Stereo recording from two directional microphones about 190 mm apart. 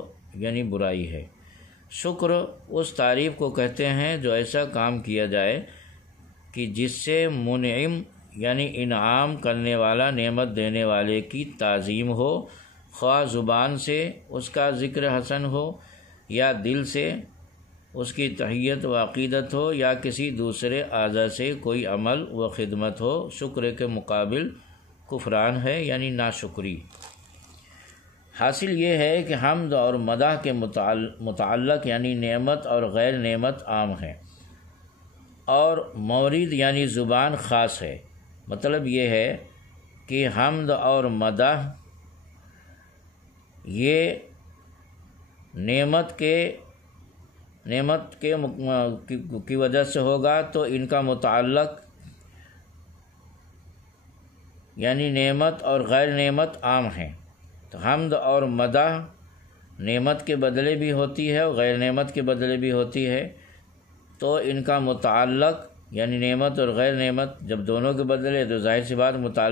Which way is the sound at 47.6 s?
45° left (ahead or behind).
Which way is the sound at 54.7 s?
45° left (ahead or behind).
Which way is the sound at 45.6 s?
45° left (ahead or behind).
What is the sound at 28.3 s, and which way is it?
Speech, 50° left (ahead or behind).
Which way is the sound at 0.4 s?
50° left (ahead or behind).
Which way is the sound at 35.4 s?
45° left (ahead or behind).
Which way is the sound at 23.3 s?
50° left (ahead or behind).